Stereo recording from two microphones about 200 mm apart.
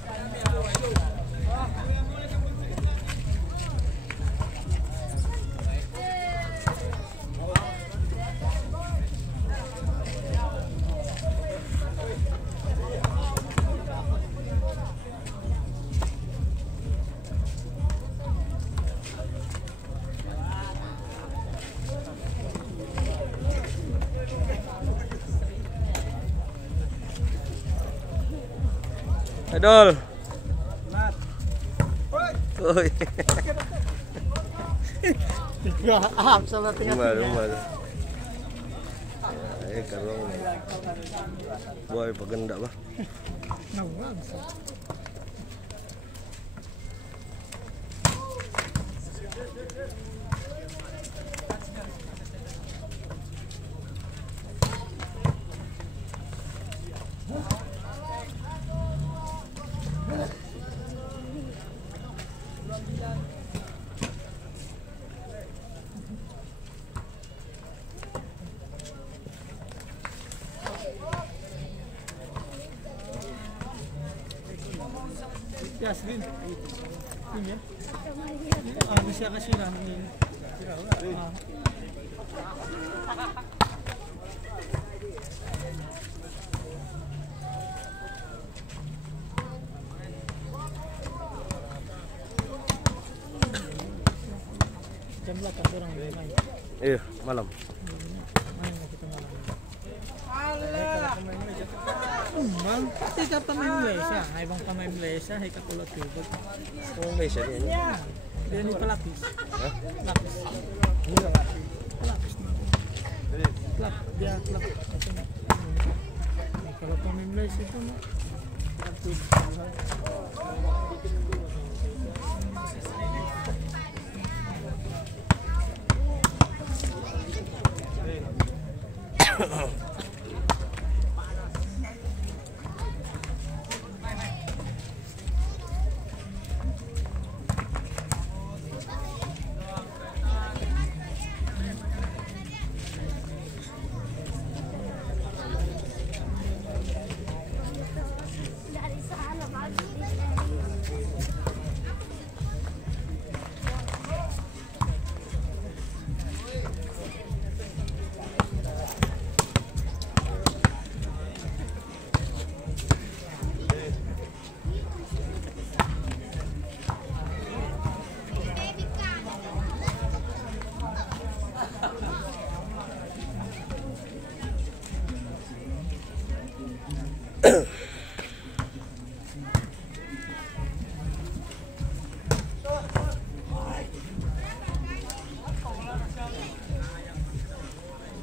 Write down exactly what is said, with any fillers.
Dol. Uy. Gaap sa latingan. Baru baru. Eh karong. Boy paganda ba? Nawag sa. Yes, din. Ini ya. Ah, bisa kasih lah ini. Ah. Jam delapan orang main. Iya, malam. Main kita malam. Allah. Bang, tika pa may Malaysia. Ay bang pa may Malaysia, ay kakulot tubig. So Malaysia din. Yeah. Din ni palapis. Ha? Lapis. Lapis. Klap, dia klap. Kalau pa may Malaysia itu mah.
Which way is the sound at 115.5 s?
10° left (ahead or behind).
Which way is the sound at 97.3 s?
5° left (ahead or behind).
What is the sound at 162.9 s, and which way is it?
Music, 20° left (ahead or behind).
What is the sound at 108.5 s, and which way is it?
Speech, 50° right (ahead or behind).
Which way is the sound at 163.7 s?
20° left (ahead or behind).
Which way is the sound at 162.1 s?
15° left (ahead or behind).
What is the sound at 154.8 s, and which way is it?
Music, 5° right (ahead or behind).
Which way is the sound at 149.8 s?
25° right (ahead or behind).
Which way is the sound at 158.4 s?
5° left (ahead or behind).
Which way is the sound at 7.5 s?
45° left (ahead or behind).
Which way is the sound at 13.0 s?
10° left (ahead or behind).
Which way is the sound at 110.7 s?
15° left (ahead or behind).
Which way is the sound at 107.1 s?
Centre (ahead or behind).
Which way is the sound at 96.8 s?
10° right (ahead or behind).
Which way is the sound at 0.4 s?
5° left (ahead or behind).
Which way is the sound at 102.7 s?
50° right (ahead or behind).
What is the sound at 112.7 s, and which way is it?
Chop, 15° left (ahead or behind).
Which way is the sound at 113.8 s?
55° right (ahead or behind).